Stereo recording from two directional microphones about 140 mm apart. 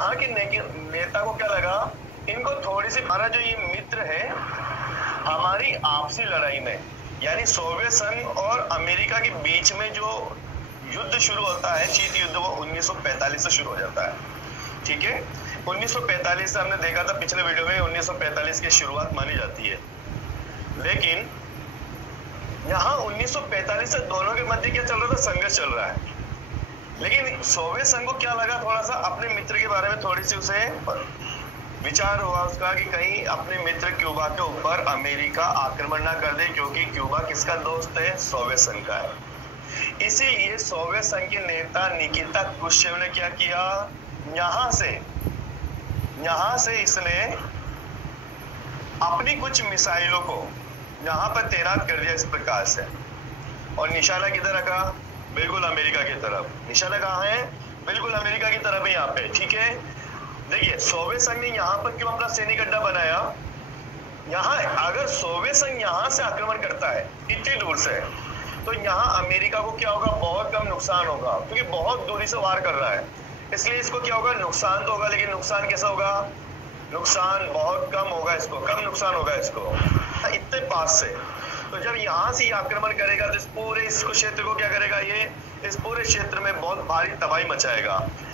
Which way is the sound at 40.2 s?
15° right (ahead or behind).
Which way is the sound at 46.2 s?
20° right (ahead or behind).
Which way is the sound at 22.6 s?
20° right (ahead or behind).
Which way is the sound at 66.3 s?
15° right (ahead or behind).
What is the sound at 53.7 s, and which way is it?
A man's voice, 15° right (ahead or behind).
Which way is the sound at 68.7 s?
15° right (ahead or behind).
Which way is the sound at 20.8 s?
15° right (ahead or behind).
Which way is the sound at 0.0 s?
15° right (ahead or behind).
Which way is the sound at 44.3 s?
15° right (ahead or behind).